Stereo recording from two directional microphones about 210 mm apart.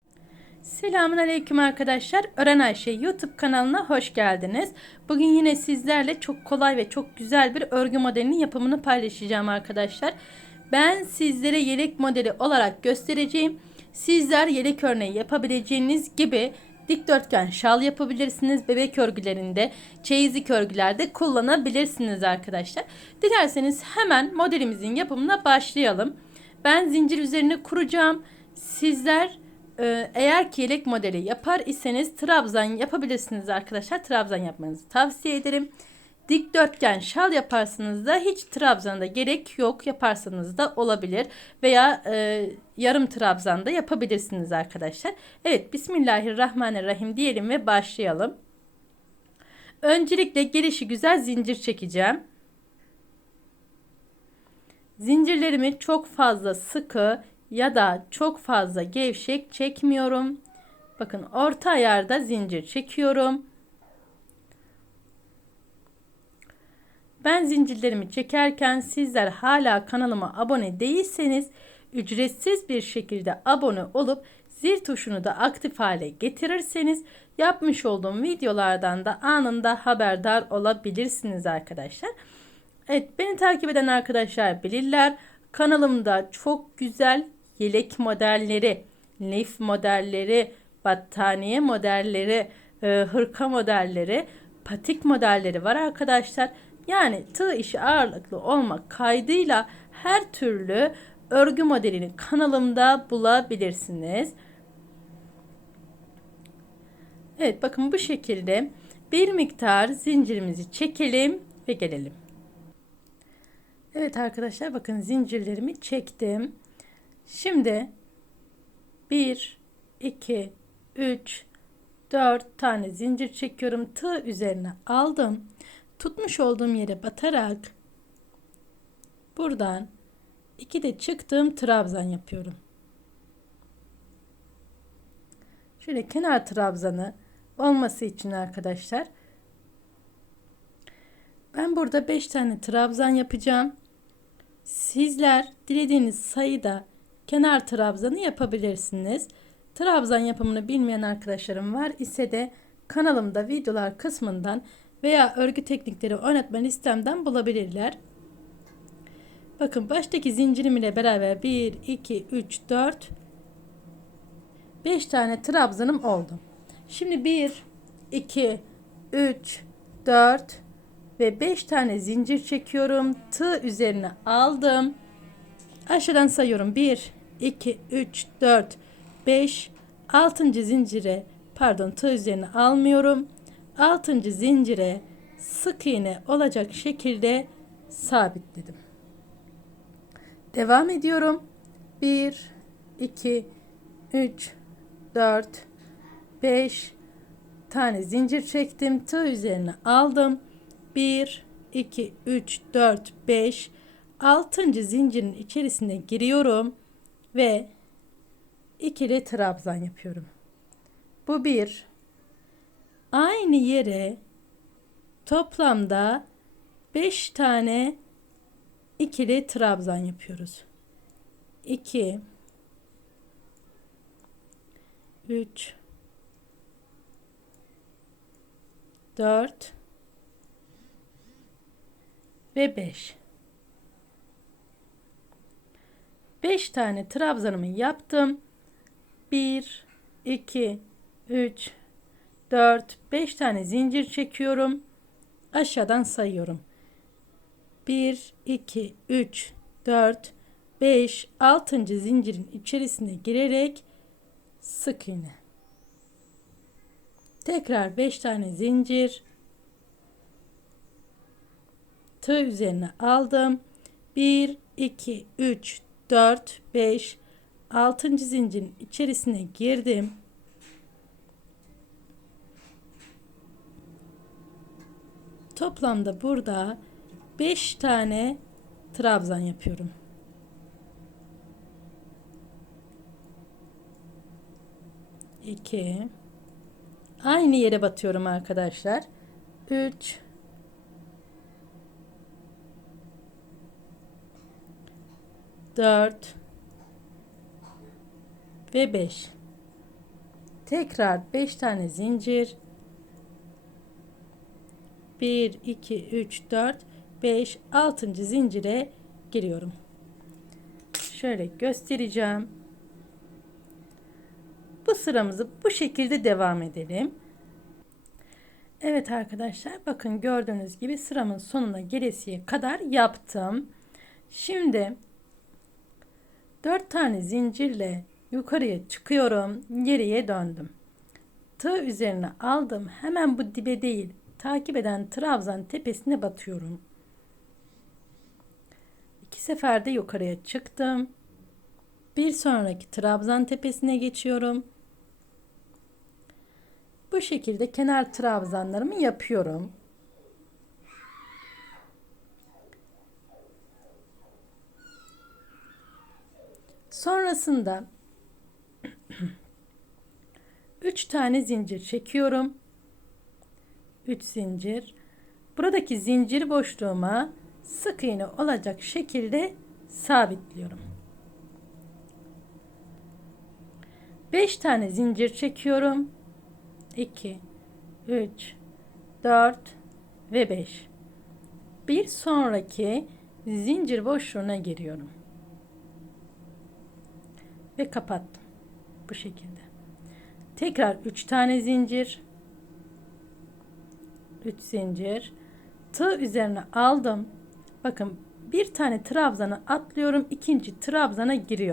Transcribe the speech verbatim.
Selamünaleyküm arkadaşlar. Öğren Ayşe YouTube kanalına hoş geldiniz. Bugün yine sizlerle çok kolay ve çok güzel bir örgü modelinin yapımını paylaşacağım arkadaşlar. Ben sizlere yelek modeli olarak göstereceğim. Sizler yelek örneği yapabileceğiniz gibi dikdörtgen şal yapabilirsiniz. Bebek örgülerinde, çeyizlik örgülerde kullanabilirsiniz arkadaşlar. Dilerseniz hemen modelimizin yapımına başlayalım. Ben zincir üzerine kuracağım. Sizler eğer ki yelek modeli yapar iseniz trabzan yapabilirsiniz arkadaşlar. Trabzan yapmanızı tavsiye ederim. Dikdörtgen şal yaparsanız da hiç trabzana da gerek yok. Yaparsanız da olabilir. Veya e, yarım trabzan da yapabilirsiniz arkadaşlar. Evet, Bismillahirrahmanirrahim diyelim ve başlayalım. Öncelikle gelişi güzel zincir çekeceğim. Zincirlerimi çok fazla sıkı ya da çok fazla gevşek çekmiyorum. Bakın, orta ayarda zincir çekiyorum. Ben zincirlerimi çekerken sizler hala kanalıma abone değilseniz ücretsiz bir şekilde abone olup zil tuşunu da aktif hale getirirseniz yapmış olduğum videolardan da anında haberdar olabilirsiniz arkadaşlar. Evet, beni takip eden arkadaşlar bilirler. Kanalımda çok güzel yelek modelleri, lif modelleri, battaniye modelleri, e, hırka modelleri, patik modelleri var arkadaşlar. Yani tığ işi ağırlıklı olmak kaydıyla her türlü örgü modelini kanalımda bulabilirsiniz. Evet, bakın bu şekilde bir miktar zincirimizi çekelim ve gelelim. Evet arkadaşlar, bakın zincirlerimi çektim. Şimdi bir, iki, üç, dört tane zincir çekiyorum. Tığ üzerine aldım. Tutmuş olduğum yere batarak buradan iki de çıktığım trabzan yapıyorum. Şöyle kenar trabzanı olması için arkadaşlar ben burada beş tane trabzan yapacağım. Sizler dilediğiniz sayıda kenar trabzanı yapabilirsiniz. Trabzan yapımını bilmeyen arkadaşlarım var ise de kanalımda videolar kısmından veya örgü teknikleri oynatma listemden bulabilirler. Bakın, baştaki zincirim ile beraber bir, iki, üç, dört, beş tane trabzanım oldu. Şimdi bir, iki, üç, dört ve beş tane zincir çekiyorum. Tığ üzerine aldım. Aşağıdan sayıyorum. bir, iki, üç, dört, beş. altıncı zincire, pardon, tığ üzerine almıyorum. altıncı zincire sık iğne olacak şekilde sabitledim. Devam ediyorum. bir, iki, üç, dört, beş tane zincir çektim. Tığ üzerine aldım. bir, iki, üç, dört, beş. altıncı zincirin içerisine giriyorum ve ikili trabzan yapıyorum. Bu bir. Aynı yere toplamda beş tane ikili trabzan yapıyoruz. iki üç dört ve beş. beş tane trabzanımı yaptım. bir iki üç dört beş tane zincir çekiyorum. Aşağıdan sayıyorum. bir iki üç dört beş altıncı zincirin içerisine girerek sık iğne. Tekrar beş tane zincir. Tığ üzerine aldım. bir iki üç dört beş altıncı zincirin içerisine girdim. Toplamda burada beş tane trabzan yapıyorum. iki aynı yere batıyorum arkadaşlar. üç dört ve beş. Tekrar beş tane zincir. bir iki üç dört beş altıncı zincire giriyorum. Şöyle göstereceğim. Bu sıramızı bu şekilde devam edelim. Evet arkadaşlar, bakın gördüğünüz gibi sıramın sonuna gelesiye kadar yaptım. Şimdi dört tane zincirle yukarıya çıkıyorum. Geriye döndüm. Tığ üzerine aldım. Hemen bu dibe değil, takip eden trabzan tepesine batıyorum. İki seferde yukarıya çıktım. Bir sonraki trabzan tepesine geçiyorum. Bu şekilde kenar trabzanlarımı yapıyorum. Sonrasında üç tane zincir çekiyorum. üç zincir. Buradaki zincir boşluğuma sık iğne olacak şekilde sabitliyorum. beş tane zincir çekiyorum. iki üç dört ve beş. Bir sonraki zincir boşluğuna giriyorum. Ve kapattım. Bu şekilde. Tekrar üç tane zincir. üç zincir. Tığ üzerine aldım. Bakın bir tane trabzanı atlıyorum. İkinci trabzana giriyorum.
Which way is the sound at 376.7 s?
5° left (ahead or behind).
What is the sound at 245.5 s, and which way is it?
Speech, 30° left (ahead or behind).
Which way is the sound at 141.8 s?
20° left (ahead or behind).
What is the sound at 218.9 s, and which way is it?
Speech, 30° left (ahead or behind).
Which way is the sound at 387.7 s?
10° left (ahead or behind).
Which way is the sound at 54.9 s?
10° left (ahead or behind).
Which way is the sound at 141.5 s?
15° left (ahead or behind).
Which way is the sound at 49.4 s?
5° left (ahead or behind).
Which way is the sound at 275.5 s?
35° left (ahead or behind).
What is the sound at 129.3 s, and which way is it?
Speech, 30° left (ahead or behind).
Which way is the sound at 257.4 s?
20° left (ahead or behind).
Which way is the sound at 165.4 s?
15° left (ahead or behind).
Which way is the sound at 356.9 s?
15° left (ahead or behind).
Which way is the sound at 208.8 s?
30° left (ahead or behind).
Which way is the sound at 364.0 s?
10° left (ahead or behind).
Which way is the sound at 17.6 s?
Centre (ahead or behind).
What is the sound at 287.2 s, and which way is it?
Speech, 30° left (ahead or behind).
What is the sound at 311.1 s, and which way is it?
A woman's voice, 5° left (ahead or behind).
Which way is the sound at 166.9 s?
35° left (ahead or behind).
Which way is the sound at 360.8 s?
5° left (ahead or behind).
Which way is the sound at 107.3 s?
5° left (ahead or behind).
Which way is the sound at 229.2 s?
30° left (ahead or behind).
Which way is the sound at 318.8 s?
10° left (ahead or behind).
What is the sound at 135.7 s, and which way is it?
A woman's voice, 15° left (ahead or behind).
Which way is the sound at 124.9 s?
30° left (ahead or behind).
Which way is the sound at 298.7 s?
30° left (ahead or behind).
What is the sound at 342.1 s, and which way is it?
A woman's voice, 25° left (ahead or behind).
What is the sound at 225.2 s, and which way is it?
Speech, 30° left (ahead or behind).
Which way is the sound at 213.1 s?
30° left (ahead or behind).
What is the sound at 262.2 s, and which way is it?
A woman's voice, 25° left (ahead or behind).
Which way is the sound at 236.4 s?
5° left (ahead or behind).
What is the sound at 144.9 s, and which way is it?
A woman's voice, 30° left (ahead or behind).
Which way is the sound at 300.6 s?
15° left (ahead or behind).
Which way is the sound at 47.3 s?
5° left (ahead or behind).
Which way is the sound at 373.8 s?
5° left (ahead or behind).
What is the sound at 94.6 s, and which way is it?
Speech, 10° left (ahead or behind).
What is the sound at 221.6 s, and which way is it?
Speech, 30° left (ahead or behind).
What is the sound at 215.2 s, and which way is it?
Speech, 35° left (ahead or behind).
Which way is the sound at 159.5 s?
30° left (ahead or behind).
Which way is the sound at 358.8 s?
5° left (ahead or behind).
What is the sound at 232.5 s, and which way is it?
Speech, centre (ahead or behind).